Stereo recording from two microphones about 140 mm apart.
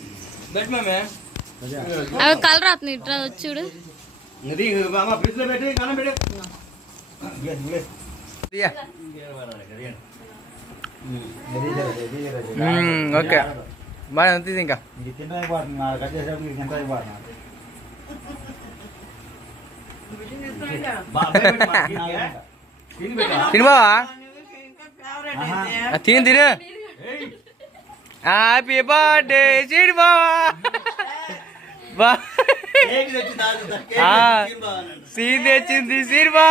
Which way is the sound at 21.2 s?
25° left (ahead or behind).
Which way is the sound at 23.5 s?
20° left (ahead or behind).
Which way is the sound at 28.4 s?
Centre (ahead or behind).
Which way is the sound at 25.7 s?
15° left (ahead or behind).